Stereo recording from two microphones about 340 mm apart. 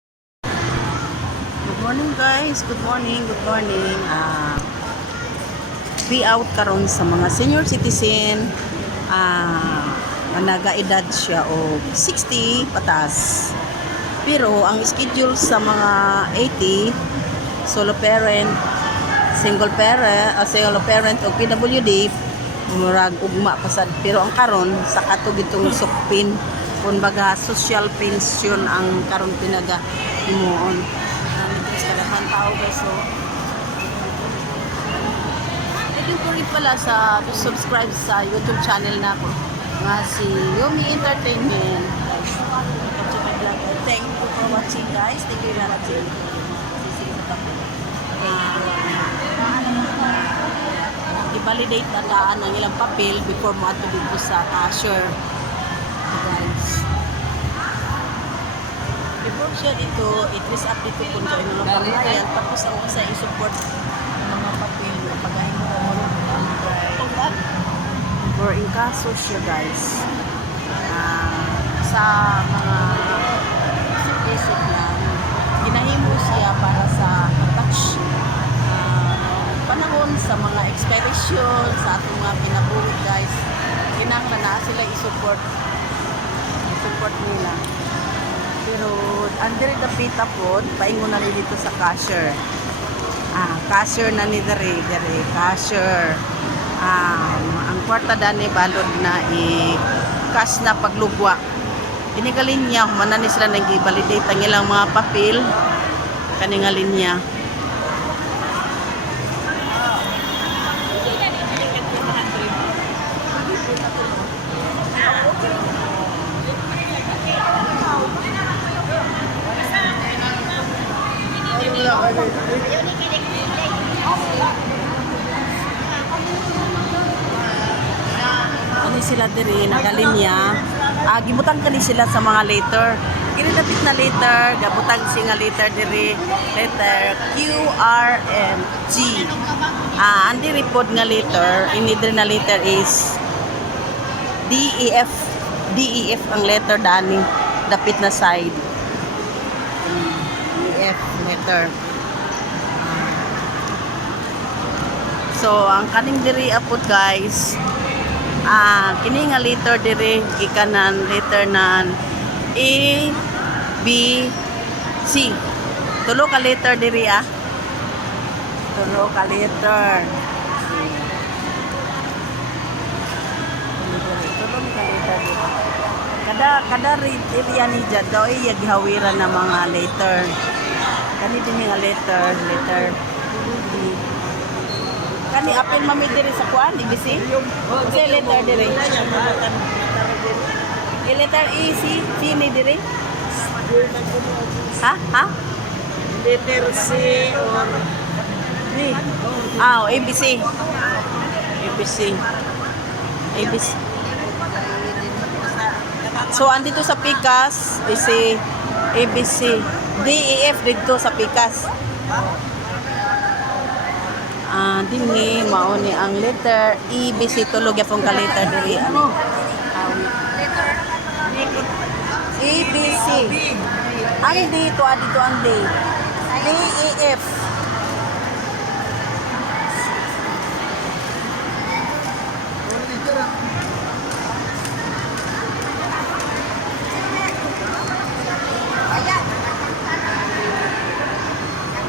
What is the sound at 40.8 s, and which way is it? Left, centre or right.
Speech, centre.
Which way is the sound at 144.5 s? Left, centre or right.
Centre.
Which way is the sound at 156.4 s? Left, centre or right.
Centre.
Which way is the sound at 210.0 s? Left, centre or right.
Left.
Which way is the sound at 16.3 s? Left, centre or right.
Centre.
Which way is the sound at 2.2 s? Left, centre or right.
Centre.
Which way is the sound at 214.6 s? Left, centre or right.
Centre.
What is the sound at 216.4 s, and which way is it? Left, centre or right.
Speech, centre.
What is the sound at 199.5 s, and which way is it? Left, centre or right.
A woman's voice, centre.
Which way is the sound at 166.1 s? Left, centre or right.
Centre.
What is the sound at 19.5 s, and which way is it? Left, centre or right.
Speech, centre.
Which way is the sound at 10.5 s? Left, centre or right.
Centre.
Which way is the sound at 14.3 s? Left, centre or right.
Centre.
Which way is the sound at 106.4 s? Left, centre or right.
Centre.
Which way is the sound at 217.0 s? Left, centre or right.
Centre.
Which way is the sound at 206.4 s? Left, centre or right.
Centre.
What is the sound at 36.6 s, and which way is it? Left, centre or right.
Speech, centre.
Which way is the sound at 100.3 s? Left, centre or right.
Centre.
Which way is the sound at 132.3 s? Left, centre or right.
Centre.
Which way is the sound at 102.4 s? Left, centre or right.
Centre.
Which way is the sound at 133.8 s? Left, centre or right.
Centre.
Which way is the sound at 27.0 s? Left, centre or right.
Centre.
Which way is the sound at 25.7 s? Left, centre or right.
Centre.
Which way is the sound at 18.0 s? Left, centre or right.
Centre.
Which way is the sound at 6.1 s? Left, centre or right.
Centre.